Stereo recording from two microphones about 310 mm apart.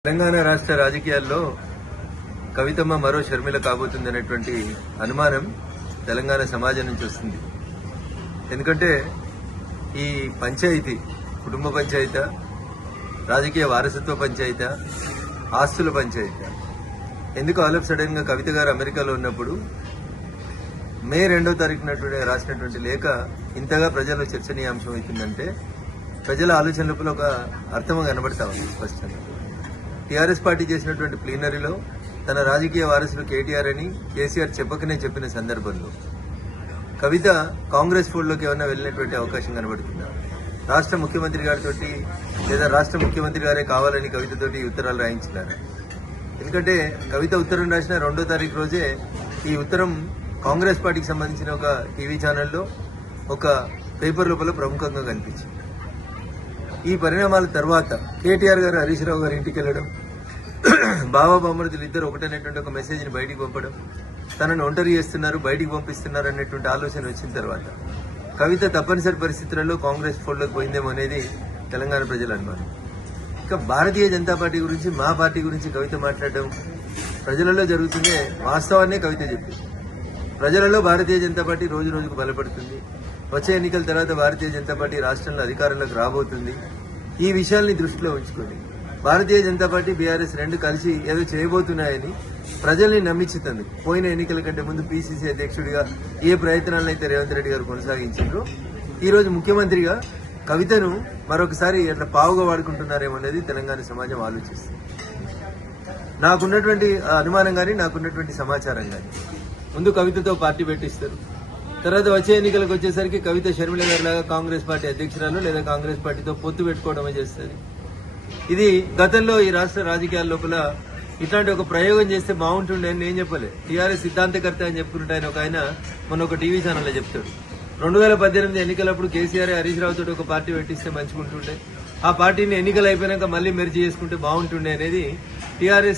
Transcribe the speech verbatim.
తెలంగాణ రాష్ట్ర రాజకీయాల్లో కవితమ్మ మరో షర్మిల కాబోతుందనేటువంటి అనుమానం తెలంగాణ సమాజం నుంచి వస్తుంది. ఎందుకంటే ఈ పంచాయతీ కుటుంబ పంచాయతీ, రాజకీయ వారసత్వ పంచాయతీ, ఆస్తుల పంచాయతీ ఎందుకు ఆల్ ఆఫ్ సడన్ గా కవిత గారు అమెరికాలో ఉన్నప్పుడు మే రెండో తారీఖున రాసినటువంటి లేఖ ఇంతగా ప్రజల్లో చర్చనీయాంశం అవుతుందంటే ప్రజల ఆలోచన లోపల ఒక అర్థం కనబడతా ఉంది స్పష్టంగా. టీఆర్ఎస్ పార్టీ చేసినటువంటి ప్లీనరీలో తన రాజకీయ వారసులు కేటీఆర్ అని కేసీఆర్ చెప్పకనే చెప్పిన సందర్భంలో కవిత కాంగ్రెస్ ఫోల్డ్లోకి ఏమన్నా వెళ్ళినటువంటి అవకాశం కనబడుతుందా? రాష్ట్ర ముఖ్యమంత్రి గారితో లేదా రాష్ట్ర ముఖ్యమంత్రి గారే కావాలని కవితతోటి ఉత్తరాలు రాయించినారు. ఎందుకంటే కవిత ఉత్తరం రాసిన రెండో తారీఖు రోజే ఈ ఉత్తరం కాంగ్రెస్ పార్టీకి సంబంధించిన ఒక టీవీ ఛానల్లో ఒక పేపర్ లోపల ప్రముఖంగా కనిపించింది. ఈ పరిణామాల తర్వాత కేటీఆర్ గారు హరీష్ రావు గారి ఇంటికి వెళ్ళడం, బాబా బామరుదులు ఇద్దరు ఒకటనేటువంటి ఒక మెసేజ్ని బయటికి పంపడం, తనను ఒంటరి చేస్తున్నారు, బయటికి పంపిస్తున్నారు అనేటువంటి ఆలోచన వచ్చిన తర్వాత కవిత తప్పనిసరి పరిస్థితులలో కాంగ్రెస్ ఫోల్డ్లోకి పోయిందేమో అనేది తెలంగాణ ప్రజల అనుమానం. ఇక భారతీయ జనతా పార్టీ గురించి, మా పార్టీ గురించి కవిత మాట్లాడడం ప్రజలలో జరుగుతుందే వాస్తవాన్నే కవిత చెప్పింది. ప్రజలలో భారతీయ జనతా పార్టీ రోజు రోజుకు బలపడుతుంది. వచ్చే ఎన్నికల తర్వాత భారతీయ జనతా పార్టీ రాష్ట్రంలో అధికారంలోకి రాబోతుంది. ఈ విషయాల్ని దృష్టిలో ఉంచుకొని భారతీయ జనతా పార్టీ, బీఆర్ఎస్ రెండు కలిసి ఏదో చేయబోతున్నాయని ప్రజల్ని నమ్మించుతుంది. పోయిన ఎన్నికల కంటే ముందు పీసీసీ అధ్యక్షుడిగా ఏ ప్రయత్నాలను అయితే రేవంత్ రెడ్డి గారు కొనసాగించారో ఈ రోజు ముఖ్యమంత్రిగా కవితను మరొకసారి ఎట్లా పావుగా వాడుకుంటున్నారేమో అనేది తెలంగాణ సమాజం ఆలోచిస్తుంది. నాకున్నటువంటి అనుమానం కానీ, నాకున్నటువంటి సమాచారం కానీ, ముందు కవితతో పార్టీ పెట్టిస్తారు, తర్వాత వచ్చే ఎన్నికలకు వచ్చేసరికి కవిత షర్మిల గారి లాగా కాంగ్రెస్ పార్టీ అధ్యక్షురాలు లేదా కాంగ్రెస్ పార్టీతో పొత్తు పెట్టుకోవడమే చేస్తుంది. ఇది గతంలో ఈ రాష్ట్ర రాజకీయాల లోపల ఇట్లాంటి ఒక ప్రయోగం చేస్తే బాగుంటుండే అని నేను చెప్పలే. టీఆర్ఎస్ సిద్ధాంతకర్త అని చెప్పుకుంటే ఆయన ఒక ఆయన మొన్న ఒక టీవీ ఛానల్లో చెప్తాడు, రెండు వేల పద్దెనిమిది ఎన్నికలప్పుడు కేసీఆర్ హరీష్ రావుతో ఒక పార్టీ పెట్టిస్తే మంచిగుంటుండే, ఆ పార్టీని ఎన్నికలు అయిపోయినాక మళ్లీ మెర్జీ చేసుకుంటే బాగుంటుండే అనేది టీఆర్ఎస్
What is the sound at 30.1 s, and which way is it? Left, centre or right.
A man's voice, centre.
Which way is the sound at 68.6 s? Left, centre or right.
Centre.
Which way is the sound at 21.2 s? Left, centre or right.
Centre.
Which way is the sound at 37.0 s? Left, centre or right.
Centre.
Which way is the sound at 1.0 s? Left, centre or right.
Centre.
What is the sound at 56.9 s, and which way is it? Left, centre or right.
A man's voice, centre.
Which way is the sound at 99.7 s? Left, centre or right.
Centre.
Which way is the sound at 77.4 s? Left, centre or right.
Centre.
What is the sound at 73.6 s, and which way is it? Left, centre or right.
A man's voice, centre.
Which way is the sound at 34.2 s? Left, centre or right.
Centre.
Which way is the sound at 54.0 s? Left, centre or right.
Centre.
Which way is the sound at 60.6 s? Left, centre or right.
Centre.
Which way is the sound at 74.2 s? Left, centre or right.
Centre.